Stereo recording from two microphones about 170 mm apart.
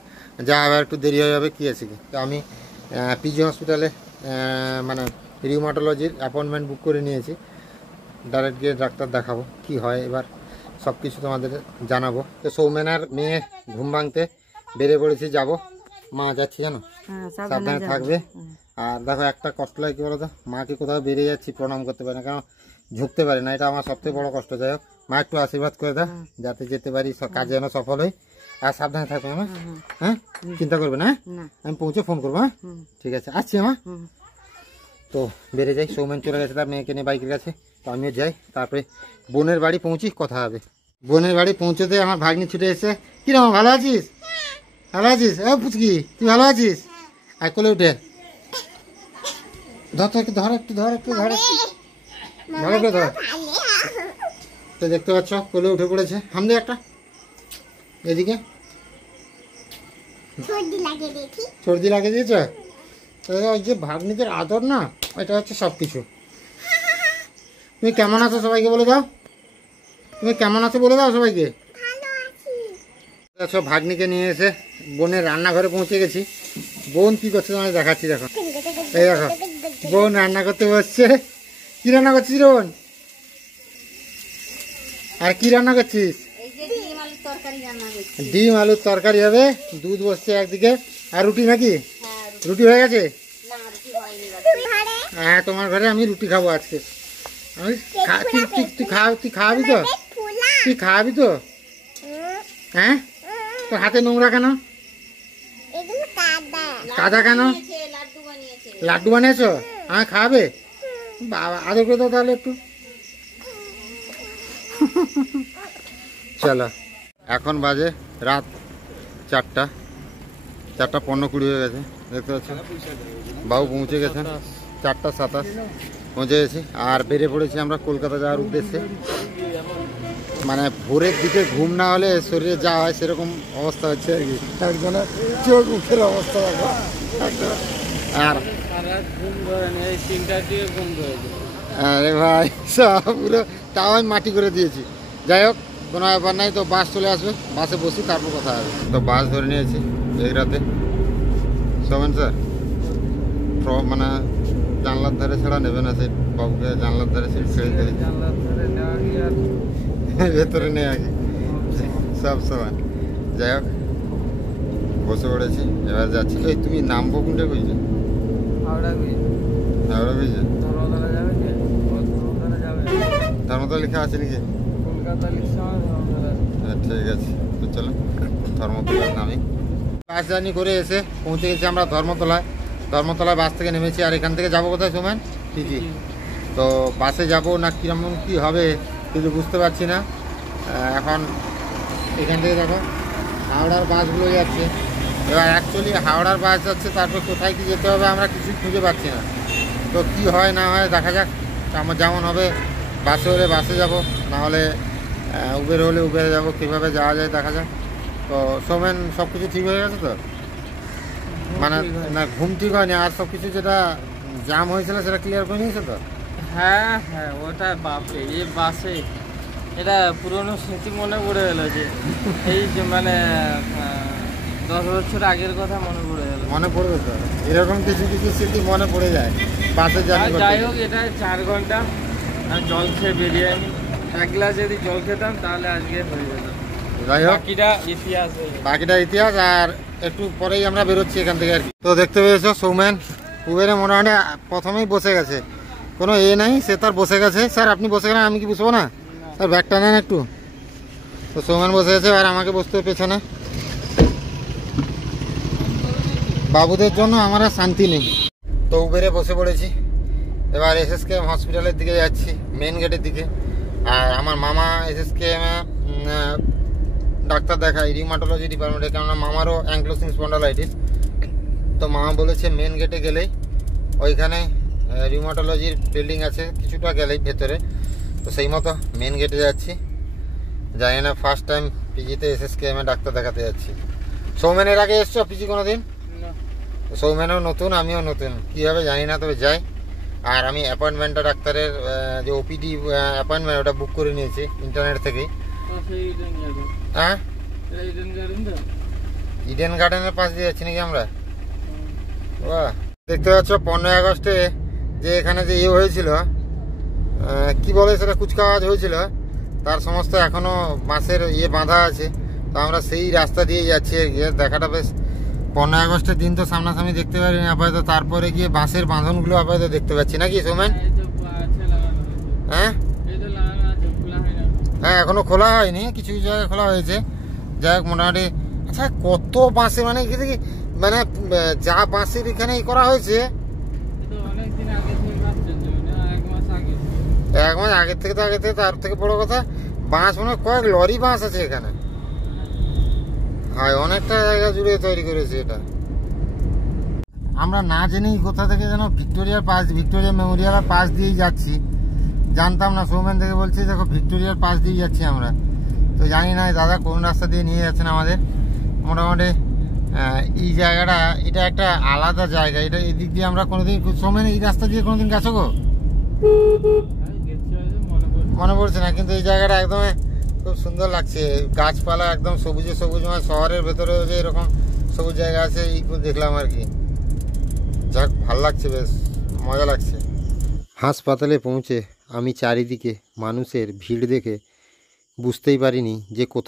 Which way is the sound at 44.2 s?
10° left (ahead or behind).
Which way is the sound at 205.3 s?
10° right (ahead or behind).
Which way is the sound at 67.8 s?
5° left (ahead or behind).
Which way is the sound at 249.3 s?
20° left (ahead or behind).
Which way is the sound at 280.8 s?
5° left (ahead or behind).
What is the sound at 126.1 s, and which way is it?
A man's voice, centre (ahead or behind).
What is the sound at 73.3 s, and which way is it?
Speech, centre (ahead or behind).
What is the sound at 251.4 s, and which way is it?
Speech, 5° left (ahead or behind).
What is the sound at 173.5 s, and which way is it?
Speech, centre (ahead or behind).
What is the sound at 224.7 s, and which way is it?
Speech, 25° left (ahead or behind).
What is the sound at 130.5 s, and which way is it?
A man's voice, centre (ahead or behind).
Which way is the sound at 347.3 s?
20° left (ahead or behind).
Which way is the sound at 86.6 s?
15° left (ahead or behind).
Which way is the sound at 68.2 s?
5° left (ahead or behind).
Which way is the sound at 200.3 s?
10° right (ahead or behind).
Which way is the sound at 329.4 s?
10° left (ahead or behind).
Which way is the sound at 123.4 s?
5° right (ahead or behind).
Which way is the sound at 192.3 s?
60° right (ahead or behind).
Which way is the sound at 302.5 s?
10° left (ahead or behind).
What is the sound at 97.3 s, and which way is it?
Snake, 5° right (ahead or behind).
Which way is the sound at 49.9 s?
30° left (ahead or behind).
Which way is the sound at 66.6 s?
20° left (ahead or behind).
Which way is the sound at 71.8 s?
10° left (ahead or behind).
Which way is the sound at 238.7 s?
Centre (ahead or behind).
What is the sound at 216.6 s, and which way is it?
Speech, 20° left (ahead or behind).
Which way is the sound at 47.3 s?
30° left (ahead or behind).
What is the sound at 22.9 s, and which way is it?
Speech, 15° left (ahead or behind).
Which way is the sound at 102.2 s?
5° left (ahead or behind).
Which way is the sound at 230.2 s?
30° left (ahead or behind).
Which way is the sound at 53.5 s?
20° left (ahead or behind).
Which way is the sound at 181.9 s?
5° right (ahead or behind).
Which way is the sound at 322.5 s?
10° left (ahead or behind).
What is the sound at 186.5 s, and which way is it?
Speech, 10° right (ahead or behind).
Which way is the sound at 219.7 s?
25° left (ahead or behind).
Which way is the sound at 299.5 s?
10° left (ahead or behind).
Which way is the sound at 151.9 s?
Centre (ahead or behind).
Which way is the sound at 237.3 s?
40° left (ahead or behind).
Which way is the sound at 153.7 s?
Centre (ahead or behind).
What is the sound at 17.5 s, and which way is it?
A man's voice, 20° left (ahead or behind).